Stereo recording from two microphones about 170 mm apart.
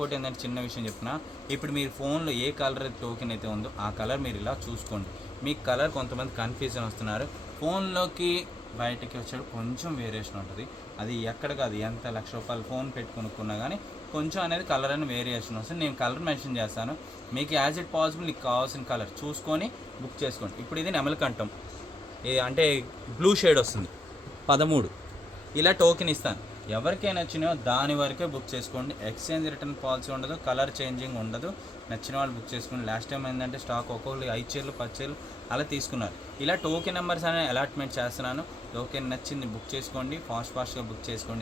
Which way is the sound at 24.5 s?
35° right (ahead or behind).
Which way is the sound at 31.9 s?
5° right (ahead or behind).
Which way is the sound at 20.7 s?
5° right (ahead or behind).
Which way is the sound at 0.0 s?
Centre (ahead or behind).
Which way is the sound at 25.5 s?
20° right (ahead or behind).